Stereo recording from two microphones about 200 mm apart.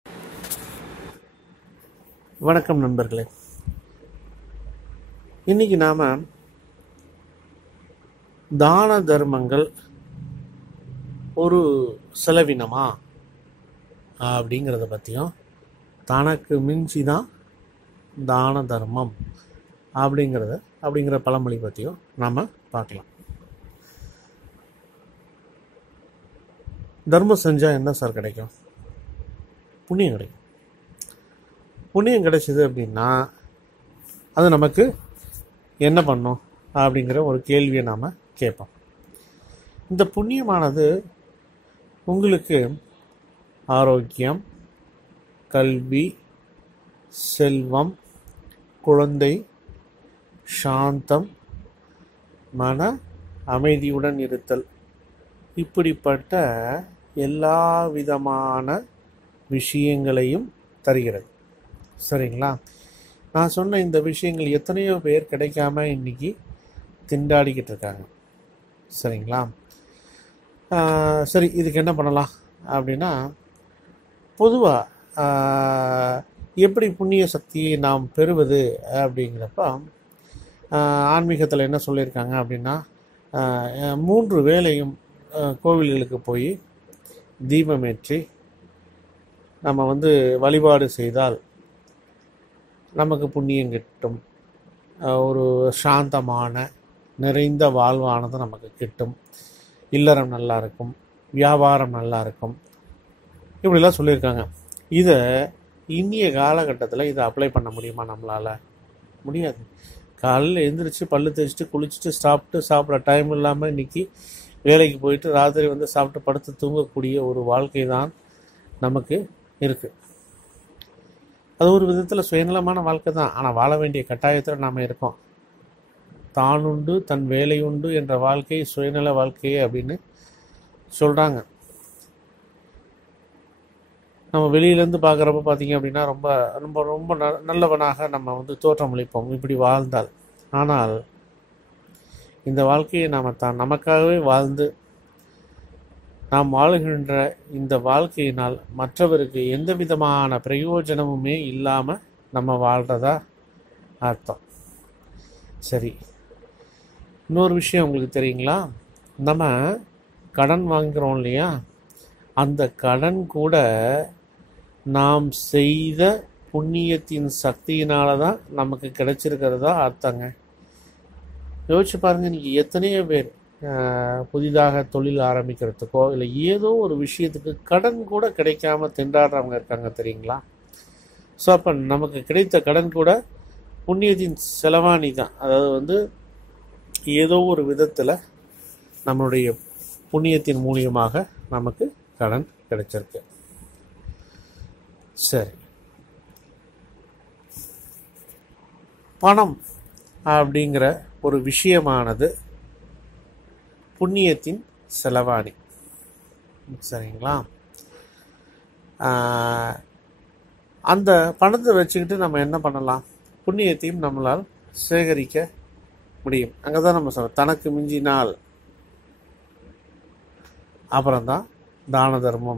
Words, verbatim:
வணக்கம் நண்பர்களே. இன்னைக்கு நாம தான தர்மங்கள் ஒரு செலவினமா அப்படிங்கிறத பற்றியும், தனக்கு மிஞ்சி தான் தான தர்மம் அப்படிங்கிறத அப்படிங்கிற பழமொழி பற்றியும் நாம் பார்க்கலாம். தர்மம் செஞ்சால் என்ன சார் கிடைக்கும்? புண்ணியம் கிடைக்கும். புண்ணியம் கிடைச்சிது அப்படின்னா அது நமக்கு என்ன பண்ணும் அப்படிங்கிற ஒரு கேள்வியை நாம் கேட்போம். இந்த புண்ணியமானது உங்களுக்கு ஆரோக்கியம், கல்வி, செல்வம், குழந்தை, சாந்தம், மன அமைதியுடன் இருத்தல், இப்படிப்பட்ட எல்லா விதமான விஷயங்களையும் தருகிறது. சரிங்களா? நான் சொன்ன இந்த விஷயங்கள் எத்தனையோ பேர் கிடைக்காம இன்னைக்கு திண்டாடிக்கிட்டு இருக்காங்க. சரிங்களா? சரி, இதுக்கு என்ன பண்ணலாம் அப்படின்னா, பொதுவாக எப்படி புண்ணிய சக்தியை நாம் பெறுவது அப்படிங்கிறப்ப ஆன்மீகத்தில் என்ன சொல்லியிருக்காங்க அப்படின்னா, மூன்று வேளையும் கோவில்களுக்கு போய் தீபமேற்றி நம்ம வந்து வழிபாடு செய்தால் நமக்கு புண்ணியம் கிட்டும், ஒரு சாந்தமான நிறைந்த வாழ்வானது நமக்கு கிட்டும், இல்லறம் நல்லா இருக்கும், வியாபாரம் நல்லா இருக்கும், இப்படிலாம் சொல்லியிருக்காங்க. இதை இந்திய காலகட்டத்தில் இதை அப்ளை பண்ண முடியுமா? நம்மளால் முடியாது. காலையில் எழுந்திரிச்சு பல்லு தேய்ச்சிட்டு குளிச்சுட்டு சாப்பிட்டு சாப்பிட்ற டைம் இல்லாமல் இன்றைக்கி வேலைக்கு போயிட்டு ராத்திரி வந்து சாப்பிட்டு படுத்து தூங்கக்கூடிய ஒரு வாழ்க்கை தான் நமக்கு இருக்குது. அது ஒரு விதத்தில் சுயநலமான வாழ்க்கை தான். ஆனால் வாழ வேண்டிய கட்டாயத்தில் நாம் இருக்கோம். தானுண்டு தன் வேலை உண்டு என்ற வாழ்க்கை சுயநல வாழ்க்கையே அப்படின்னு சொல்கிறாங்க. நம்ம வெளியிலேருந்து பார்க்குறப்ப பார்த்திங்க அப்படின்னா ரொம்ப ரொம்ப ரொம்ப ந நல்லவனாக நம்ம வந்து தோற்றமளிப்போம் இப்படி வாழ்ந்தால். ஆனால் இந்த வாழ்க்கையை நாம் தான் நமக்காகவே வாழ்ந்து நாம் வாழுகின்ற இந்த வாழ்க்கையினால் மற்றவருக்கு எந்த விதமான பிரயோஜனமுமே இல்லாமல் நம்ம வாழ்கிறதா அர்த்தம். சரி, இன்னொரு விஷயம் உங்களுக்கு தெரியுங்களா? நம்ம கடன் வாங்குகிறோம் இல்லையா, அந்த கடன் கூட நாம் செய்த புண்ணியத்தின் சக்தியினால தான் நமக்கு கிடைச்சிருக்கிறதா அர்த்தங்க. யோசிச்சு பாருங்கள், இன்றைக்கி எத்தனையோ பேர் புதிதாக தொழில் ஆரம்பிக்கிறதுக்கோ இல்லை ஏதோ ஒரு விஷயத்துக்கு கடன் கூட கிடைக்காம திண்டாடுறவங்க இருக்காங்க தெரியுங்களா? ஸோ அப்போ நமக்கு கிடைத்த கடன் கூட புண்ணியத்தின் செலவாணி தான். அதாவது வந்து ஏதோ ஒரு விதத்தில் நம்மளுடைய புண்ணியத்தின் மூலியமாக நமக்கு கடன் கிடைச்சிருக்கு. சரி, பணம் அப்படிங்கிற ஒரு விஷயமானது புண்ணியத்தின் செலவாணி. சரிங்களா? அந்த பணத்தை வச்சுக்கிட்டு நம்ம என்ன பண்ணலாம்? புண்ணியத்தையும் நம்மளால் சேகரிக்க முடியும். அங்கே தான் நம்ம சொல்ல தனக்கு மிஞ்சினால் அப்புறம்தான் தான தர்மம்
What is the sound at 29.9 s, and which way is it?
A man's voice, 15° right (ahead or behind).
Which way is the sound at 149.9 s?
15° right (ahead or behind).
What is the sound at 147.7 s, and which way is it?
Speech, 15° right (ahead or behind).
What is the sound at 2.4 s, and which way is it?
Speech, 15° right (ahead or behind).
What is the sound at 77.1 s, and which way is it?
Speech, 15° right (ahead or behind).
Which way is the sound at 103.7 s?
15° right (ahead or behind).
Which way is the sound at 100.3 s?
15° right (ahead or behind).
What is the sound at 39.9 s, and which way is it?
A man's voice, 10° right (ahead or behind).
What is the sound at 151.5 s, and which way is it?
Speech, 15° right (ahead or behind).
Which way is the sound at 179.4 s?
15° right (ahead or behind).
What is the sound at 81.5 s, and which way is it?
Speech, 15° right (ahead or behind).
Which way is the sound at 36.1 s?
25° right (ahead or behind).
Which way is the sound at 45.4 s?
15° right (ahead or behind).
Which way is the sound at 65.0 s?
35° right (ahead or behind).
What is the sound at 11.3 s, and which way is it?
A man's voice, 20° right (ahead or behind).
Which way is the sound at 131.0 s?
15° right (ahead or behind).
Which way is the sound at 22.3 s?
15° right (ahead or behind).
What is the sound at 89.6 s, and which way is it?
Speech, 10° right (ahead or behind).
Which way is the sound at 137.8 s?
30° right (ahead or behind).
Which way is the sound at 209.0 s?
10° right (ahead or behind).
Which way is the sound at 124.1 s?
35° right (ahead or behind).